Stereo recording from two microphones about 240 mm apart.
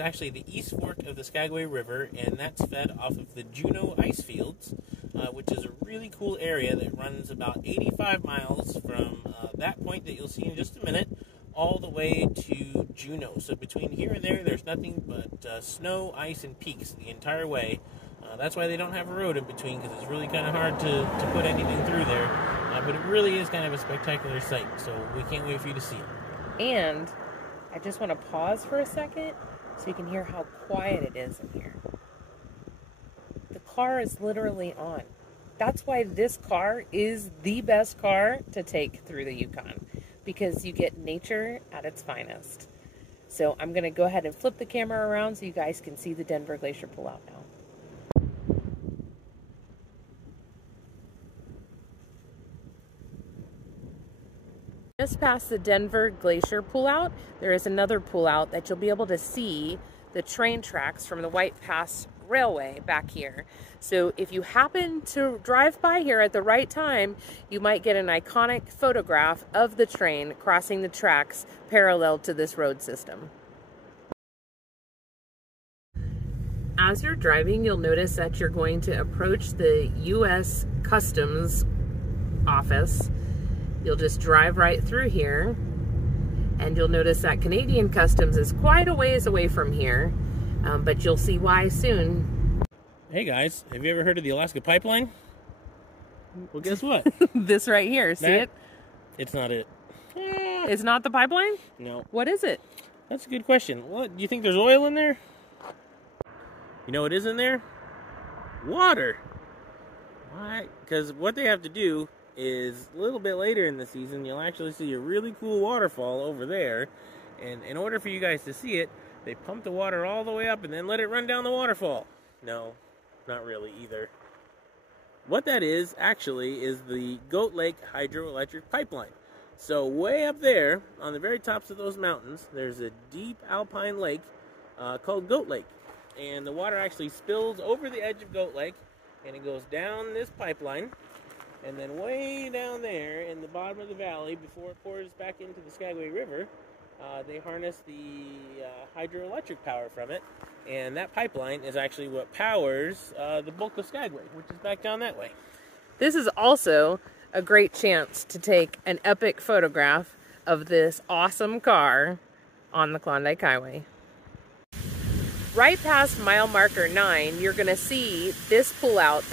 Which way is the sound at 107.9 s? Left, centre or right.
Right.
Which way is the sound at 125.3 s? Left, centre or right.
Centre.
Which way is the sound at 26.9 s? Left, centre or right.
Left.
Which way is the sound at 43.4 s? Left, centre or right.
Centre.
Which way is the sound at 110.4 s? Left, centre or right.
Centre.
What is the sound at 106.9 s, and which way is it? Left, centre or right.
Speech, centre.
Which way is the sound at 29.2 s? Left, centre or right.
Left.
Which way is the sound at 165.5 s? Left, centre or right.
Centre.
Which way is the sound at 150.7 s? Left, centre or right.
Centre.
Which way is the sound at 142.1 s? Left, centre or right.
Left.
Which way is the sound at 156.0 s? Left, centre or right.
Centre.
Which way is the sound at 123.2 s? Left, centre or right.
Centre.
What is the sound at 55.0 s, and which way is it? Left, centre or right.
Speech, centre.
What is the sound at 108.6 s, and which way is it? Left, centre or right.
Speech, centre.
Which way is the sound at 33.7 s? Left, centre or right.
Centre.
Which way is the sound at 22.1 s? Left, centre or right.
Left.